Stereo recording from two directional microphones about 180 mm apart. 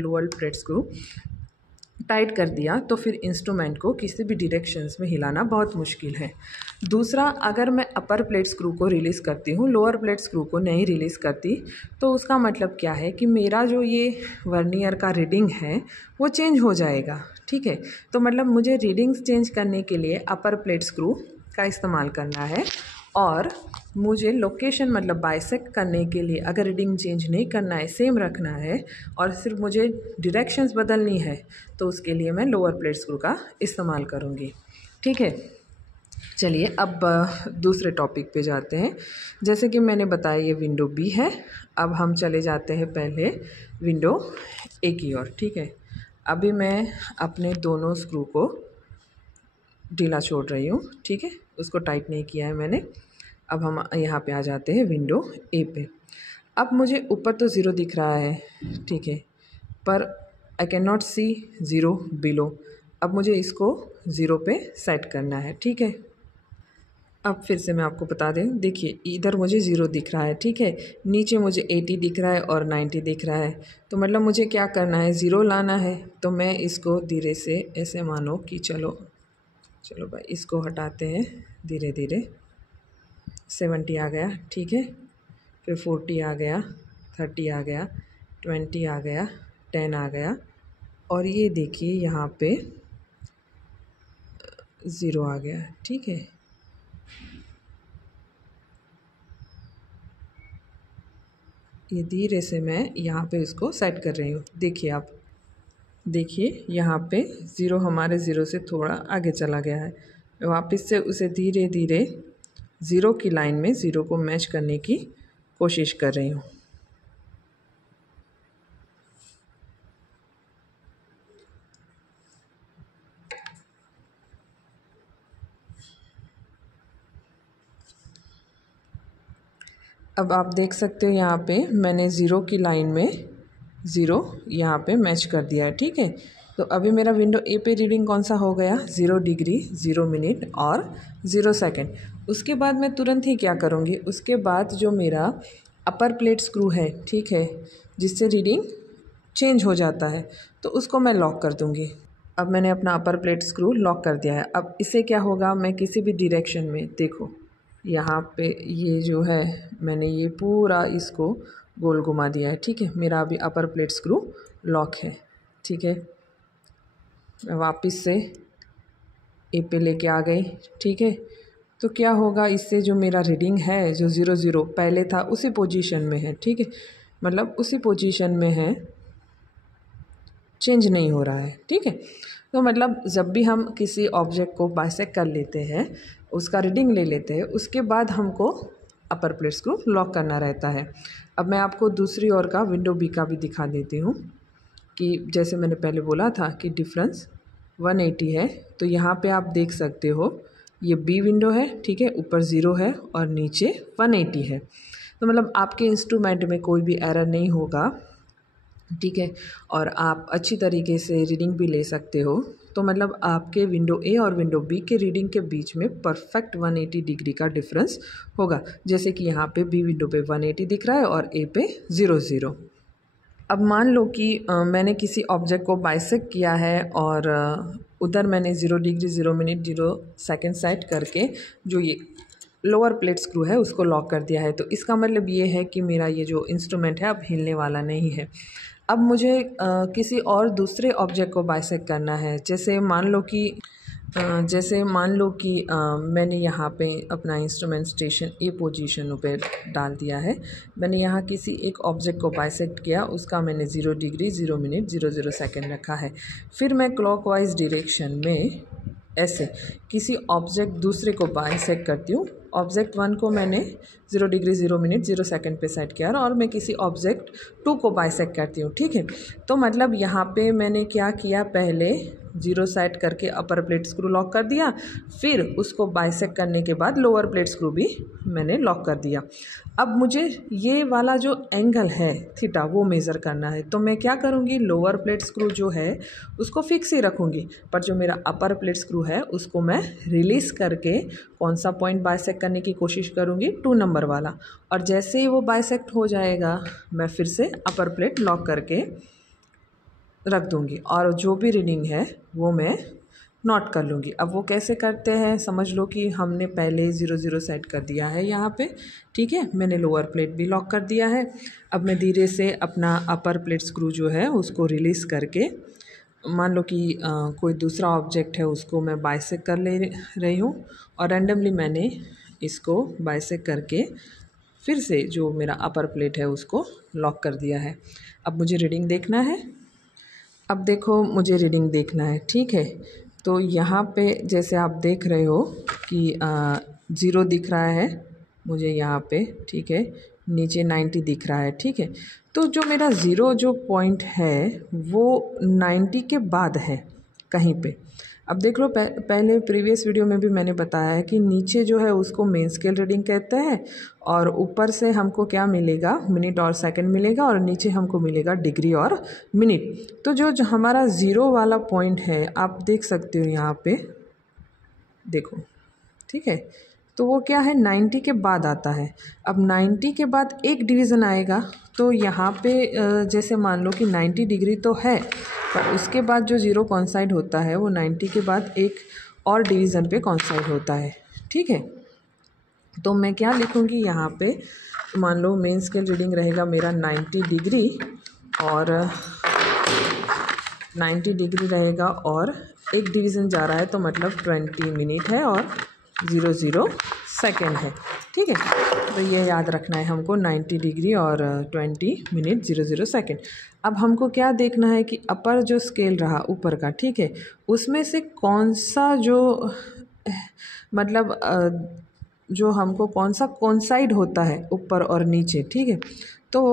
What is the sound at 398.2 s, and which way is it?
A woman's voice, 15° left (ahead or behind).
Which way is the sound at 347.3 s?
15° left (ahead or behind).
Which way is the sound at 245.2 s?
15° left (ahead or behind).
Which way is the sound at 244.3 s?
20° left (ahead or behind).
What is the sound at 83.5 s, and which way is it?
Speech, 15° left (ahead or behind).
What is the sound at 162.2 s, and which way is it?
A woman's voice, 20° left (ahead or behind).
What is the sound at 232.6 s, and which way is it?
Speech, 15° left (ahead or behind).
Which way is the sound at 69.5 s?
15° left (ahead or behind).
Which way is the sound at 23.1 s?
10° left (ahead or behind).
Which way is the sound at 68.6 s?
25° right (ahead or behind).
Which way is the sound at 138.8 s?
15° left (ahead or behind).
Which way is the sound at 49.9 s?
15° left (ahead or behind).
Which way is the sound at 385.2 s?
15° left (ahead or behind).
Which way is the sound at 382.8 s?
10° left (ahead or behind).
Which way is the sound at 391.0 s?
20° left (ahead or behind).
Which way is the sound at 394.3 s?
15° left (ahead or behind).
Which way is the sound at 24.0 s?
10° left (ahead or behind).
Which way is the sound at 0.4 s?
10° left (ahead or behind).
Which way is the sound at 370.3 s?
15° left (ahead or behind).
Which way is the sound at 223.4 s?
10° left (ahead or behind).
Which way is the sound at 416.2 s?
15° left (ahead or behind).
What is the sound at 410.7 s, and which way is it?
A woman's voice, 10° left (ahead or behind).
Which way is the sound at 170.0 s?
25° left (ahead or behind).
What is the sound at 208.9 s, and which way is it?
Speech, 15° left (ahead or behind).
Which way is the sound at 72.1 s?
15° left (ahead or behind).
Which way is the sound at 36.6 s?
15° left (ahead or behind).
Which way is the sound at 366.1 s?
15° left (ahead or behind).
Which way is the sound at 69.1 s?
15° left (ahead or behind).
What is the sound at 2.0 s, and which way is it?
Speech, 10° left (ahead or behind).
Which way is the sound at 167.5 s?
25° left (ahead or behind).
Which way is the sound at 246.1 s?
15° left (ahead or behind).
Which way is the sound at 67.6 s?
10° left (ahead or behind).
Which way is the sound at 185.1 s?
15° left (ahead or behind).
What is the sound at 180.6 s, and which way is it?
A woman's voice, 25° left (ahead or behind).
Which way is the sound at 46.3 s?
10° left (ahead or behind).